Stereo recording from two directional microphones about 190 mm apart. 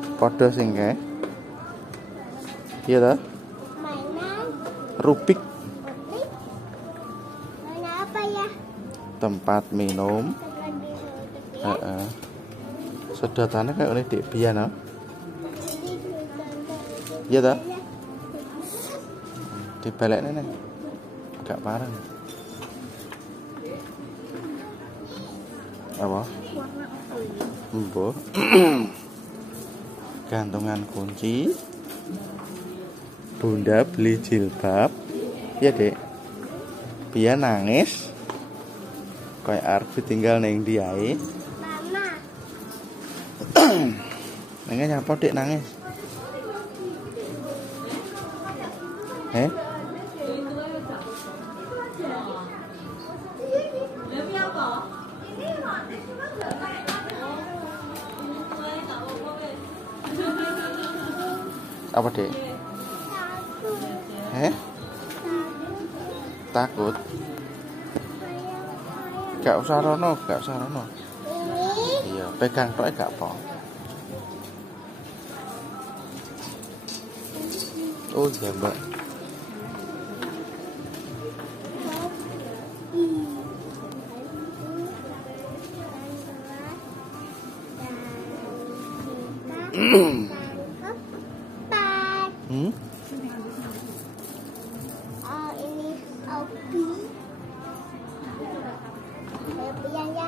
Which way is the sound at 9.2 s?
Centre (ahead or behind).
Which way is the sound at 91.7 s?
10° right (ahead or behind).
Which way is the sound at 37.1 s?
5° left (ahead or behind).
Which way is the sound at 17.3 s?
Centre (ahead or behind).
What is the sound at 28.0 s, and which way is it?
Speech, centre (ahead or behind).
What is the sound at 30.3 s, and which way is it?
Speech, centre (ahead or behind).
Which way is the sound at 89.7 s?
15° left (ahead or behind).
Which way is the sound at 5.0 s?
5° right (ahead or behind).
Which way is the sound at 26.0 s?
10° left (ahead or behind).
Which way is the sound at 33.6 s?
5° left (ahead or behind).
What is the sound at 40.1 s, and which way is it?
Speech, centre (ahead or behind).